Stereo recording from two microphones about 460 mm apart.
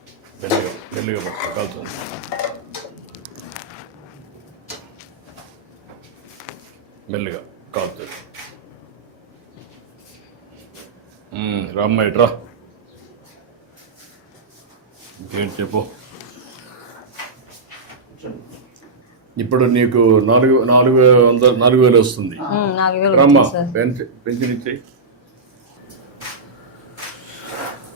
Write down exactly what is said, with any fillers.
మెల్లిగా మెల్లిగా పట్టు కలుతుంది. మెల్లిగా కాలుతుంది. రామ్మ ఇట్రా, ఇంకేంటి చెప్పు. ఇప్పుడు నీకు నాలుగు నాలుగు వందల నాలుగు వేలు వస్తుంది. రమ్మ పెన్షన్ ఇచ్చేయి.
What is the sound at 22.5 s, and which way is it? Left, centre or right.
Speech, left.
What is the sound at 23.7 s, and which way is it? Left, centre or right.
Speech, right.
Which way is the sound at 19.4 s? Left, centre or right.
Right.